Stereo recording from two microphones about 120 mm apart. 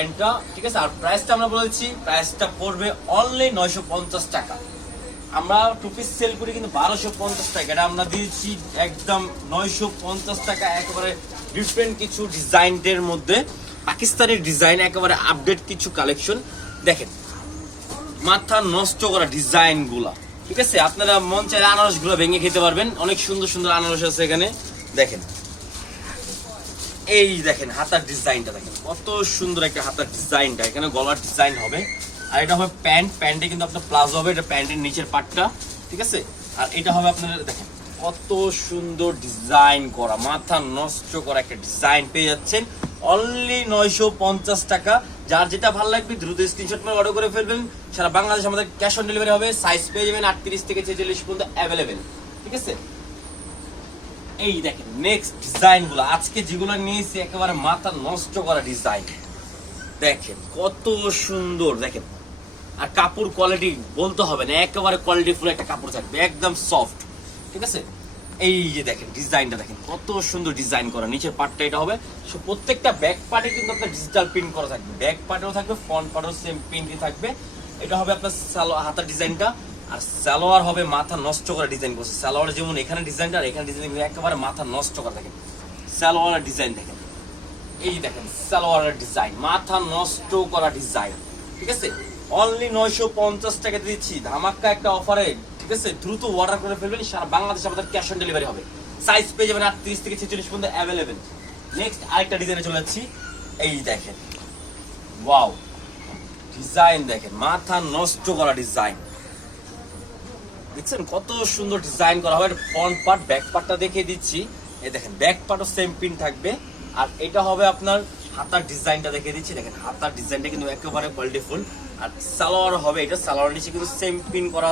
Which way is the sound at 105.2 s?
15° right (ahead or behind).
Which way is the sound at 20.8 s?
5° right (ahead or behind).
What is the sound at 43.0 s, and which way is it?
Speech, 5° right (ahead or behind).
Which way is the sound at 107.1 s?
5° right (ahead or behind).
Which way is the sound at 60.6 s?
10° right (ahead or behind).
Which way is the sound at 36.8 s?
20° right (ahead or behind).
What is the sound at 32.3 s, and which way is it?
A man's voice, 10° right (ahead or behind).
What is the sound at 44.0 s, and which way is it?
Speech, 5° left (ahead or behind).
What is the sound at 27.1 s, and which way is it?
A man's voice, 5° right (ahead or behind).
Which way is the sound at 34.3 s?
Centre (ahead or behind).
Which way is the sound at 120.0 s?
5° right (ahead or behind).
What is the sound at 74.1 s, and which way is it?
A man's voice, 5° right (ahead or behind).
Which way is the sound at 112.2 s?
10° right (ahead or behind).